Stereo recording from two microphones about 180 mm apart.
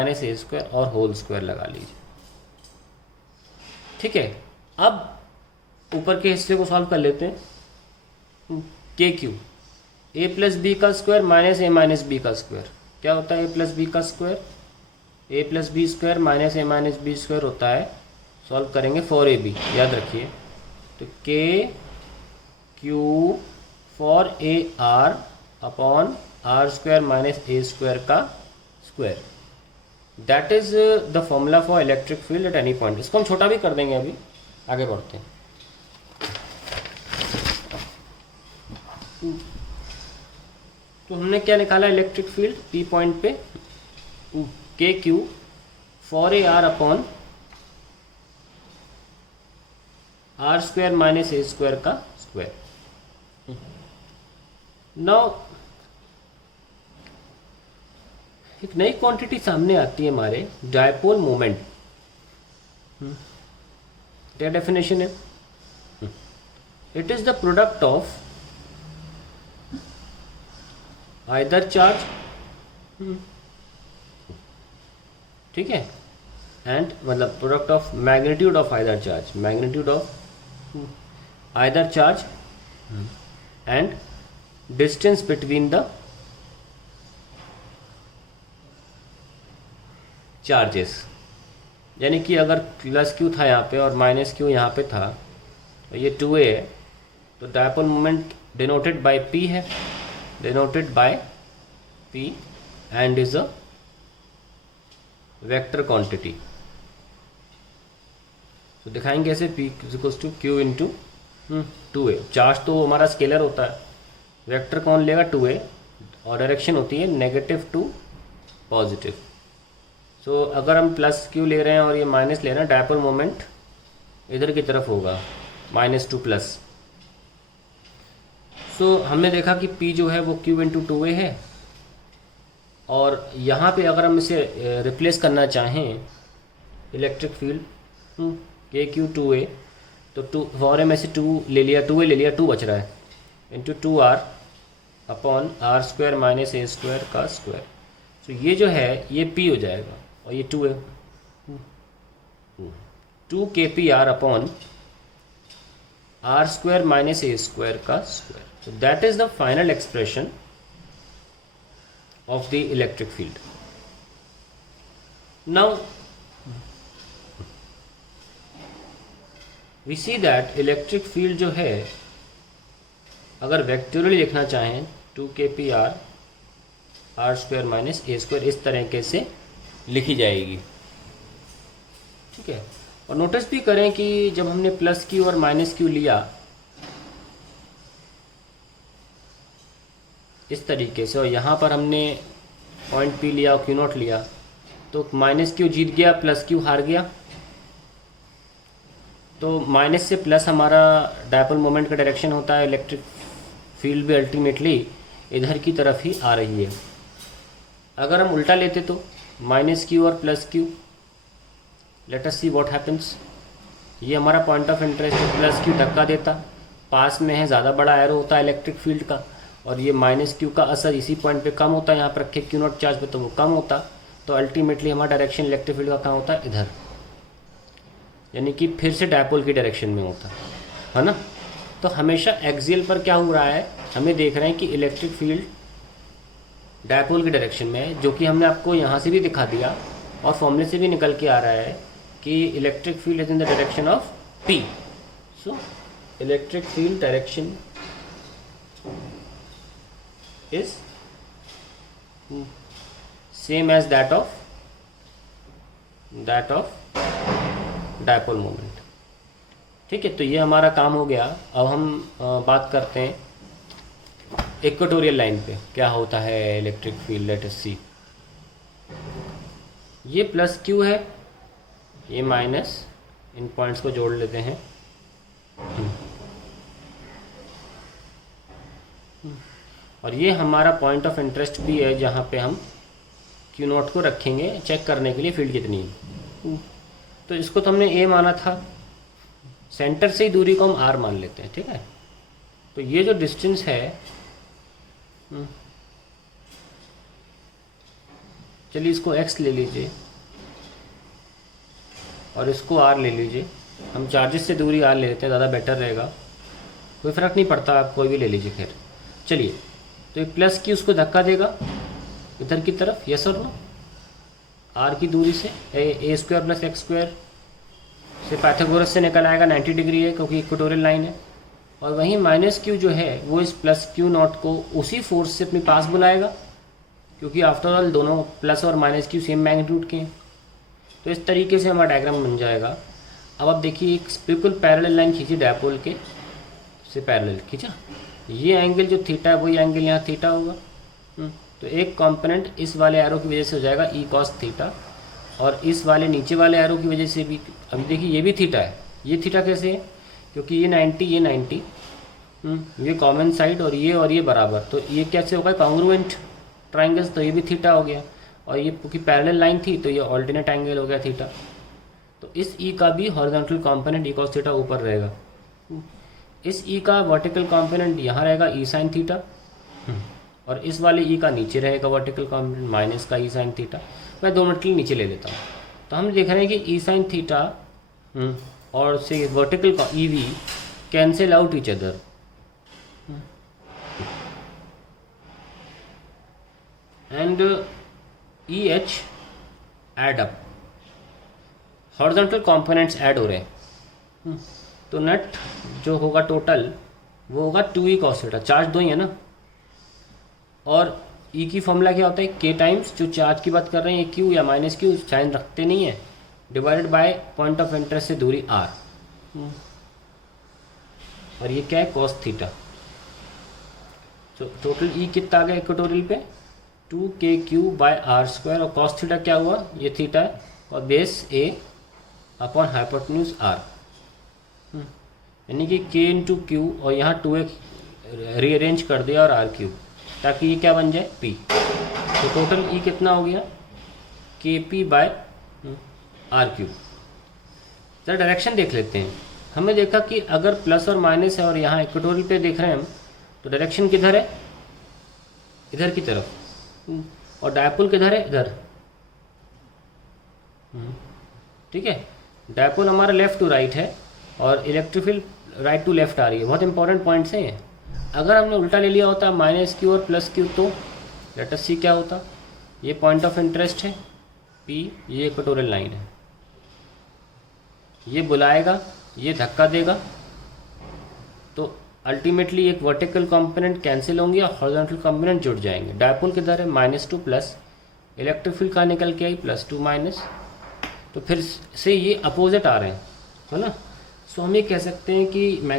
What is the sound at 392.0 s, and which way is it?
Speech, 55° left (ahead or behind).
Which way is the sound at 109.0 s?
60° left (ahead or behind).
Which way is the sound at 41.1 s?
50° left (ahead or behind).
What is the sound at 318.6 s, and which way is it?
Speech, 55° left (ahead or behind).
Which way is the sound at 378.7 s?
60° left (ahead or behind).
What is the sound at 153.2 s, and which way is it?
Speech, 55° left (ahead or behind).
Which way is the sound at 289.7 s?
55° left (ahead or behind).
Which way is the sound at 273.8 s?
50° left (ahead or behind).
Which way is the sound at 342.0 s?
60° left (ahead or behind).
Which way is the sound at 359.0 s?
55° left (ahead or behind).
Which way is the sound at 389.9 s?
55° left (ahead or behind).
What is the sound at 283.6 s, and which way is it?
Speech, 55° left (ahead or behind).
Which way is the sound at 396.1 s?
60° left (ahead or behind).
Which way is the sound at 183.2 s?
55° left (ahead or behind).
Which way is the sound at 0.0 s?
50° left (ahead or behind).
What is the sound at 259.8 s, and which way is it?
A man's voice, 40° left (ahead or behind).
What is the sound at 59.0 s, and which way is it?
Speech, 55° left (ahead or behind).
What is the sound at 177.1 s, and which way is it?
A man's voice, 50° left (ahead or behind).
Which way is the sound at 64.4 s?
60° left (ahead or behind).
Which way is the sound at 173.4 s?
50° left (ahead or behind).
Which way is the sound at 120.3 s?
60° left (ahead or behind).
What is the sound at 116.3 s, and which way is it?
Speech, 60° left (ahead or behind).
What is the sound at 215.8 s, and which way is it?
Speech, 50° left (ahead or behind).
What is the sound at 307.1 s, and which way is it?
Speech, 60° left (ahead or behind).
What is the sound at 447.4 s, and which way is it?
Speech, 55° left (ahead or behind).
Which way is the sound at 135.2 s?
55° left (ahead or behind).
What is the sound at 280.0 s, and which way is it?
Speech, 50° left (ahead or behind).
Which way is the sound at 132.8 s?
55° left (ahead or behind).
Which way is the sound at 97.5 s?
60° left (ahead or behind).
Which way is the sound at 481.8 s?
55° left (ahead or behind).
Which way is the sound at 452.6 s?
60° left (ahead or behind).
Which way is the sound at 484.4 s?
60° left (ahead or behind).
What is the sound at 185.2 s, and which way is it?
Speech, 55° left (ahead or behind).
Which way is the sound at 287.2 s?
55° left (ahead or behind).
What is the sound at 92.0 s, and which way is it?
Speech, 60° left (ahead or behind).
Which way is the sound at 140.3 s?
55° left (ahead or behind).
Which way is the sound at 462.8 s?
60° left (ahead or behind).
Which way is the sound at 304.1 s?
45° left (ahead or behind).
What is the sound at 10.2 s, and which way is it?
A man's voice, 55° left (ahead or behind).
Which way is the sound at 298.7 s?
60° left (ahead or behind).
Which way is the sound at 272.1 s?
50° left (ahead or behind).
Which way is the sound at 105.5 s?
60° left (ahead or behind).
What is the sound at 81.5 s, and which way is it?
Speech, 50° left (ahead or behind).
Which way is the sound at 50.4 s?
50° left (ahead or behind).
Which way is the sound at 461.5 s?
60° left (ahead or behind).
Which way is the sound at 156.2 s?
55° left (ahead or behind).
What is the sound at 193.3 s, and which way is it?
Speech, 50° left (ahead or behind).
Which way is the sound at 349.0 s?
60° left (ahead or behind).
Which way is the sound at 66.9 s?
75° left (ahead or behind).